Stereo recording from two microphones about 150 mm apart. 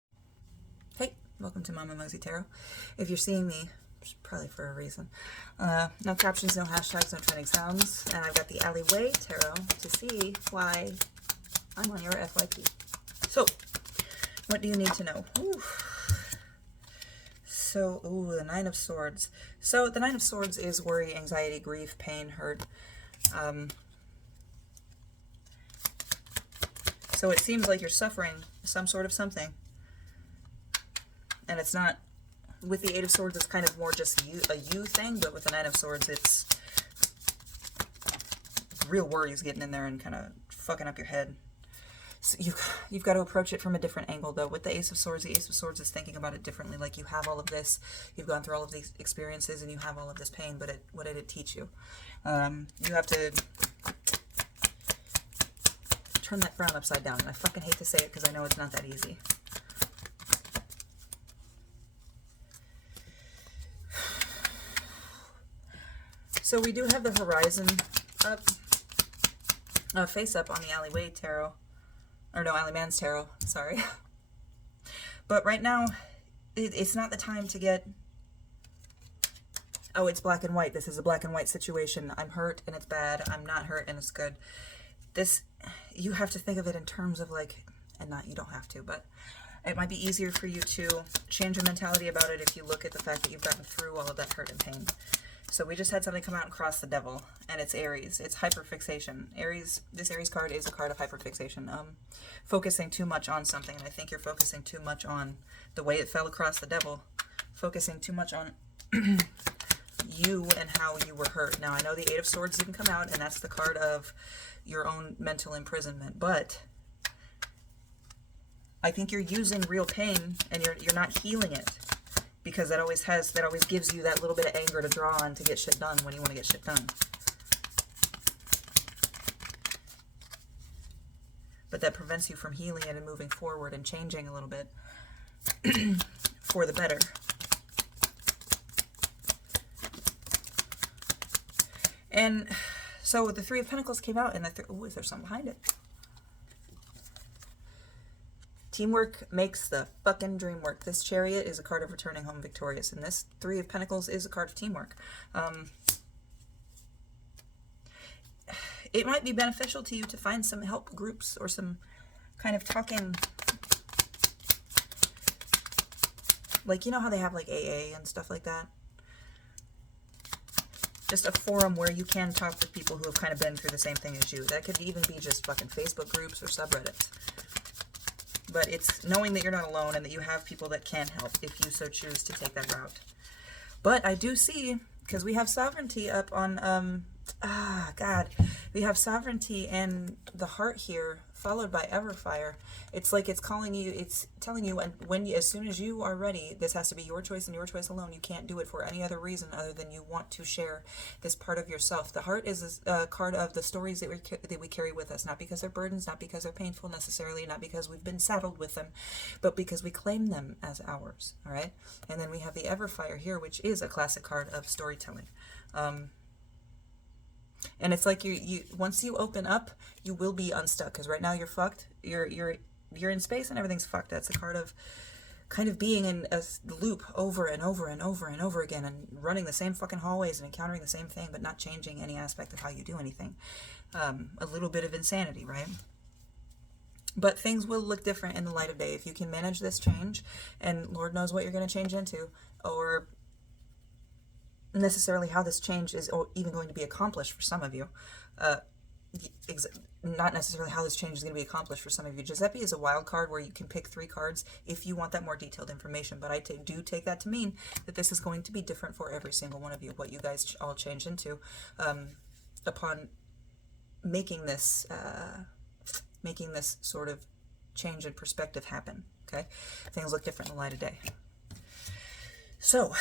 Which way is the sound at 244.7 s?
25° right (ahead or behind).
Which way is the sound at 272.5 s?
10° right (ahead or behind).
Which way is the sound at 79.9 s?
15° right (ahead or behind).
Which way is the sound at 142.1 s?
10° right (ahead or behind).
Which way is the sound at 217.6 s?
10° right (ahead or behind).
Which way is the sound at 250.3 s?
15° right (ahead or behind).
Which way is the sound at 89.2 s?
10° left (ahead or behind).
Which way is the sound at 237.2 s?
10° right (ahead or behind).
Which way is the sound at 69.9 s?
15° right (ahead or behind).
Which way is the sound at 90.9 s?
20° left (ahead or behind).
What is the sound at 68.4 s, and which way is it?
Typewriter, 20° left (ahead or behind).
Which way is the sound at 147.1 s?
20° left (ahead or behind).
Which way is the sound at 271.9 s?
Centre (ahead or behind).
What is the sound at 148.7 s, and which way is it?
A woman's voice, 25° right (ahead or behind).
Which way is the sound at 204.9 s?
15° right (ahead or behind).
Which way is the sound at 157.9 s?
5° right (ahead or behind).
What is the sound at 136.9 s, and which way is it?
Shuffling cards, 20° left (ahead or behind).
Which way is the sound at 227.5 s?
15° right (ahead or behind).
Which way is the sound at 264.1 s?
20° right (ahead or behind).